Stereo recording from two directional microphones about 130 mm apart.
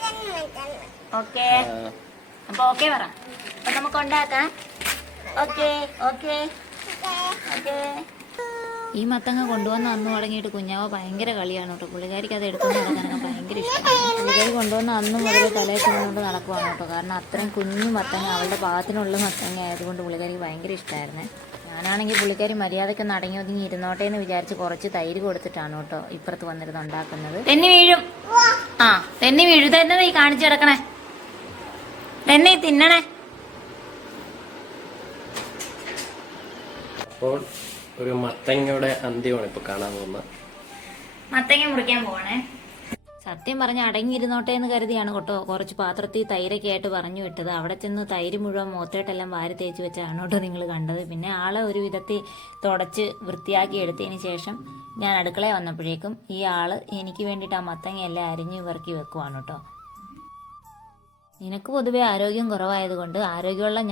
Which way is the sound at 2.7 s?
5° left (ahead or behind).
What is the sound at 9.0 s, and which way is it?
A woman's voice, 55° left (ahead or behind).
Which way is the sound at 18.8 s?
30° left (ahead or behind).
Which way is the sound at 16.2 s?
30° left (ahead or behind).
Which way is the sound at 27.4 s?
10° right (ahead or behind).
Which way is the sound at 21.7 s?
30° left (ahead or behind).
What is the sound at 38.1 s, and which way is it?
A woman's voice, centre (ahead or behind).